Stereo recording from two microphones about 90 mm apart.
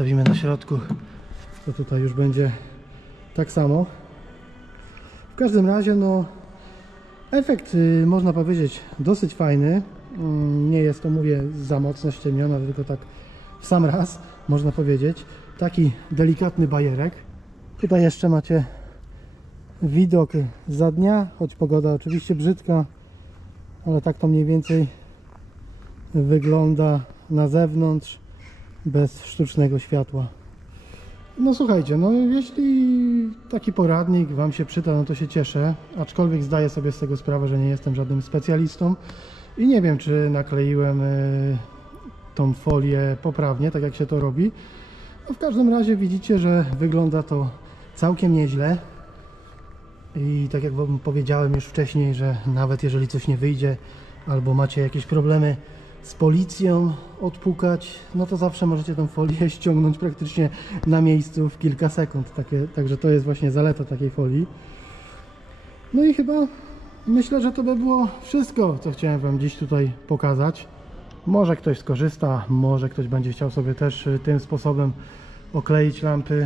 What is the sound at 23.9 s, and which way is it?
Speech, 35° right (ahead or behind).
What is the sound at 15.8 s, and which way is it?
Speech, 45° left (ahead or behind).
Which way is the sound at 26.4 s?
40° right (ahead or behind).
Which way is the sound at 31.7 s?
50° left (ahead or behind).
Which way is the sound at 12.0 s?
30° right (ahead or behind).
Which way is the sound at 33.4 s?
45° left (ahead or behind).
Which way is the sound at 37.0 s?
90° right.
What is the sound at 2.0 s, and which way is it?
Speech, 45° left (ahead or behind).